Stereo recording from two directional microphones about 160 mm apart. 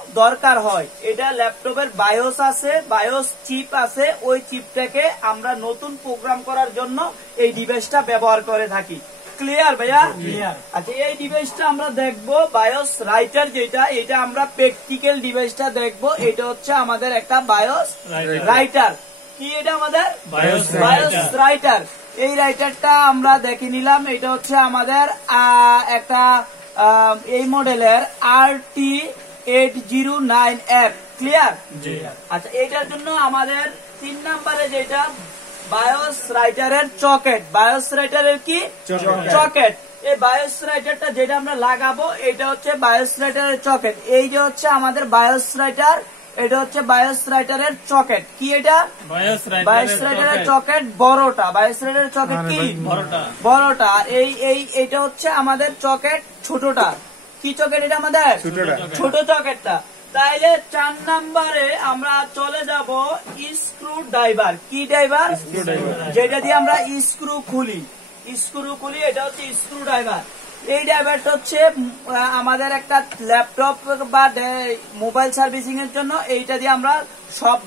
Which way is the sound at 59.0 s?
15° right (ahead or behind).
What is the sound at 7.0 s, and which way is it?
Speech, 20° right (ahead or behind).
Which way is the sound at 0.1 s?
15° right (ahead or behind).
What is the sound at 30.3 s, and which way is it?
Speech, 25° right (ahead or behind).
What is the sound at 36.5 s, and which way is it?
Speech, 15° right (ahead or behind).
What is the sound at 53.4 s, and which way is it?
A woman's voice, 20° right (ahead or behind).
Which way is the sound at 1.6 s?
15° right (ahead or behind).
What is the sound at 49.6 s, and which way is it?
A woman's voice, 25° right (ahead or behind).